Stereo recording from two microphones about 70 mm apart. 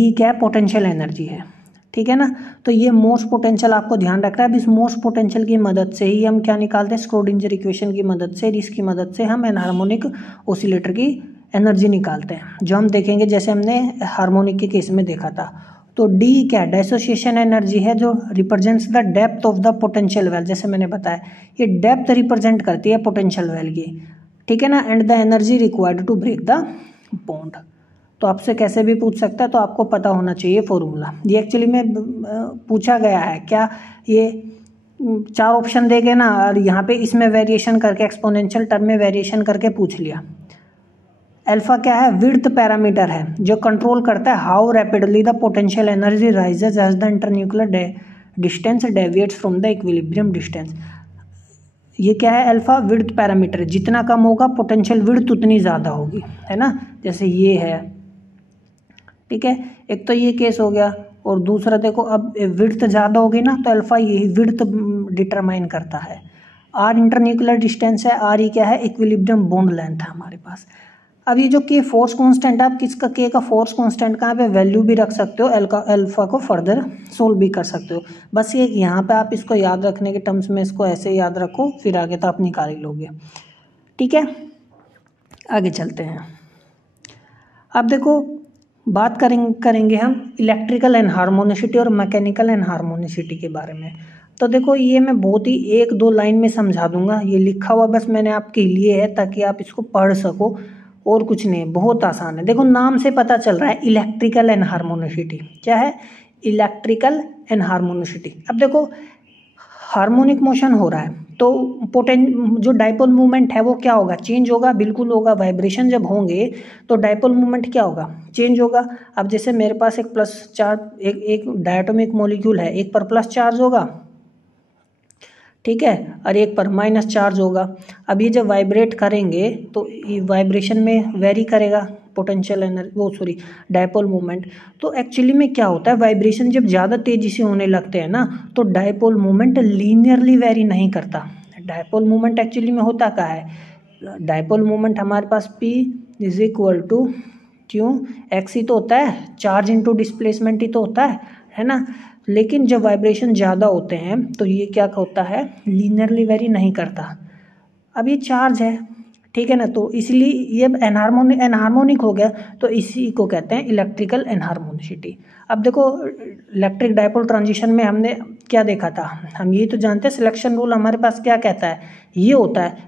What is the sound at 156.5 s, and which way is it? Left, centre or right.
A woman's voice, centre.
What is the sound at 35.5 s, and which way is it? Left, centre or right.
A woman's voice, left.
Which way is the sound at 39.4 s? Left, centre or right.
Left.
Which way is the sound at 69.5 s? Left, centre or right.
Centre.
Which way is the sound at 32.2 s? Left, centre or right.
Left.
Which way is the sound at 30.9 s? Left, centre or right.
Left.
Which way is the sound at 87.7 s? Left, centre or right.
Centre.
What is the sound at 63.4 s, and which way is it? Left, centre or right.
A woman's voice, left.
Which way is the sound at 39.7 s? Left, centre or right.
Left.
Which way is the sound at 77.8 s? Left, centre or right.
Left.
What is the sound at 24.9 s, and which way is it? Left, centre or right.
A woman's voice, left.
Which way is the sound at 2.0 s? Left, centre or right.
Left.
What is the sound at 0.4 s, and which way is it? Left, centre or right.
A woman's voice, centre.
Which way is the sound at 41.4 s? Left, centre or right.
Left.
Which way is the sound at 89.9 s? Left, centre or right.
Right.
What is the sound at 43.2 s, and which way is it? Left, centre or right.
A man's voice, left.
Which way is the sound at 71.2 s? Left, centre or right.
Left.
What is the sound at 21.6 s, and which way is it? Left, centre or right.
A woman's voice, left.